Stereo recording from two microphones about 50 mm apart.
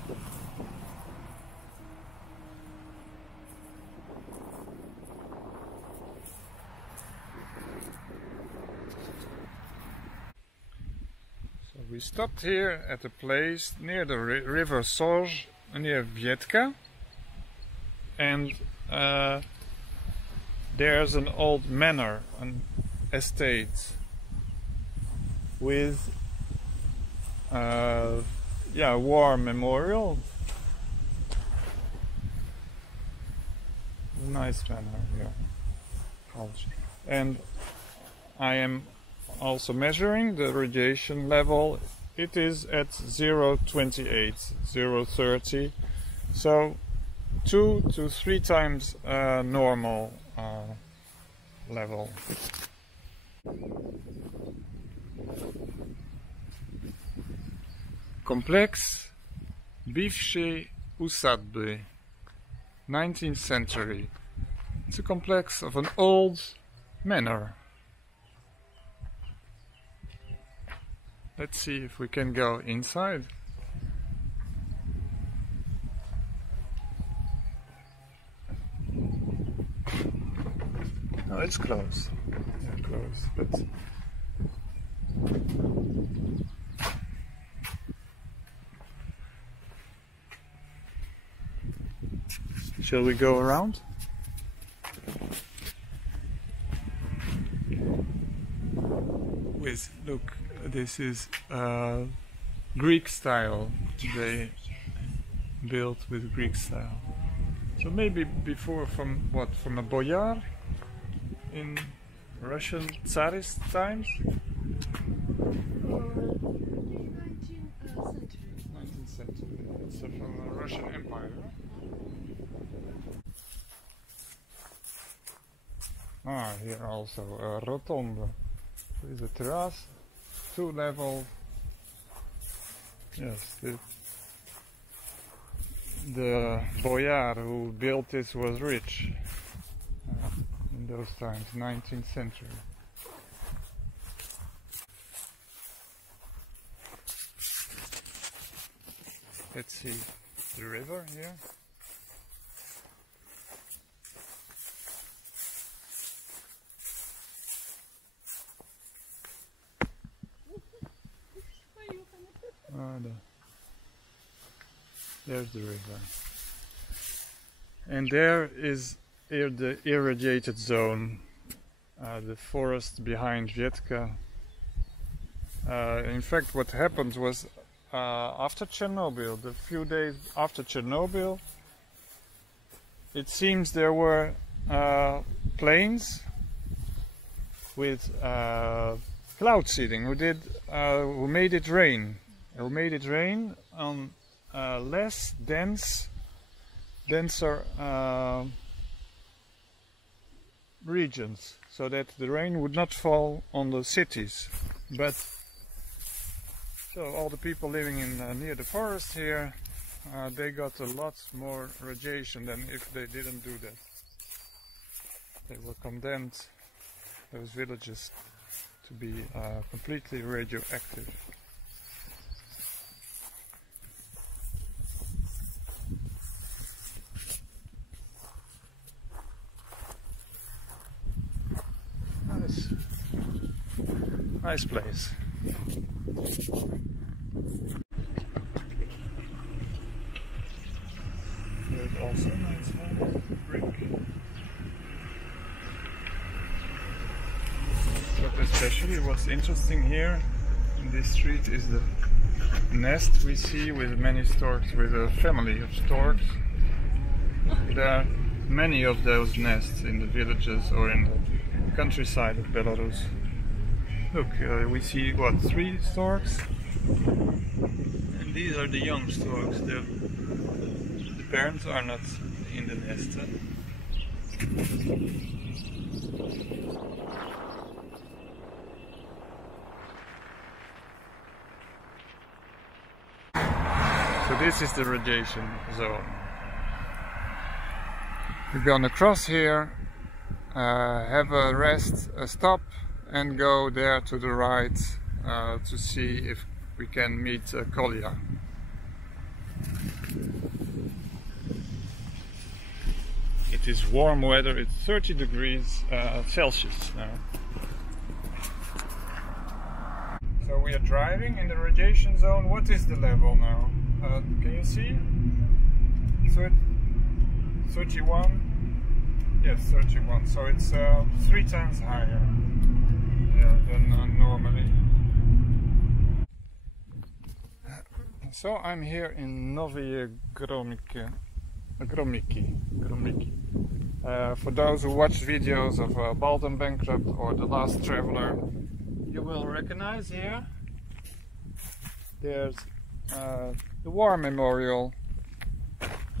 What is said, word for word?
We stopped here at a place near the ri river Sorge, near Vietka, and uh, there's an old manor, an estate with uh, yeah, war memorial. Nice manor here, and I am also measuring the radiation level. It is at zero point two eight, zero point thirty, so two to three times uh, normal uh, level. Complex bivшей usadby, nineteenth century. It's a complex of an old manor. Let's see if we can go inside. Oh, it's closed. Yeah, closed, but shall we go around? With look. This is uh, Greek style. They built with Greek style. So maybe before from what? From a boyar in Russian Tsarist times? nineteenth century. It's from the Russian Empire. Ah, here also a rotonda. With a terrace. Two level, yes, the, the boyar who built this was rich uh, in those times, nineteenth century. Let's see the river here. Oh, the, there's the river, and there is ir the irradiated zone, uh, the forest behind Vietka. Uh, in fact, what happened was uh, after Chernobyl, the few days after Chernobyl, it seems there were uh, planes with uh, cloud seeding who did uh, who made it rain, who made it rain on uh, less dense, denser uh, regions, so that the rain would not fall on the cities, but so all the people living in uh, near the forest here, uh, they got a lot more radiation than if they didn't do that. They were condemned, those villages, to be uh, completely radioactive. Nice, nice place. There's also a nice brick. But especially what's interesting here in this street is the nest we see with many storks, with a family of storks. There are many of those nests in the villages or in the countryside of Belarus. Look, uh, we see what, three storks? And these are the young storks. They're, the parents are not in the nest. Huh? So this is the radiation zone. We're gonna cross here, uh, have a rest, a stop, and go there to the right uh, to see if we can meet uh, Kolya. It is warm weather, it's thirty degrees uh, Celsius now. So we are driving in the radiation zone. What is the level now? Uh, can you see? thirty-one? Yes, thirty-one. So it's uh, three times higher yeah, than uh, normally. So I'm here in Novye Gromyki. Gromyki. Gromyki. Uh, for those who watch videos of uh, Bald and Bankrupt or The Last Traveler, you will recognize here there's uh, the war memorial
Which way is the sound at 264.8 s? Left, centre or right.
Centre.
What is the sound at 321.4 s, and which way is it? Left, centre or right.
Speech, left.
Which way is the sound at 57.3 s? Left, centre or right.
Centre.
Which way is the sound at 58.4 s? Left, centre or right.
Left.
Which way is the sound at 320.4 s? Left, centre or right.
Left.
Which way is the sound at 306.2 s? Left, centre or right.
Right.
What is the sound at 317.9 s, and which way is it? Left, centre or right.
Speech, left.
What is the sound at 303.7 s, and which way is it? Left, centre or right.
Speech, centre.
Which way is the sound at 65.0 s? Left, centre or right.
Left.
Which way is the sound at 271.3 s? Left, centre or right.
Centre.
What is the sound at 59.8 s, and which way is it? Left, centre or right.
Speech, left.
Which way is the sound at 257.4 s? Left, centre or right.
Centre.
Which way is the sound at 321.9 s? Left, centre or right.
Left.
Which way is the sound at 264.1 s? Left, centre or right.
Centre.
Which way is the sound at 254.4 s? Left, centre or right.
Centre.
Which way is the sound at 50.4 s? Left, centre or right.
Centre.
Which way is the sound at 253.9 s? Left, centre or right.
Centre.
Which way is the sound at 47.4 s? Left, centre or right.
Centre.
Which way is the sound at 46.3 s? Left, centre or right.
Centre.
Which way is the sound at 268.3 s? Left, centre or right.
Centre.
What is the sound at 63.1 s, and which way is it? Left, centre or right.
Speech, left.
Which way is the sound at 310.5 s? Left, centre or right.
Left.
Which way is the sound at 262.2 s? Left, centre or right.
Centre.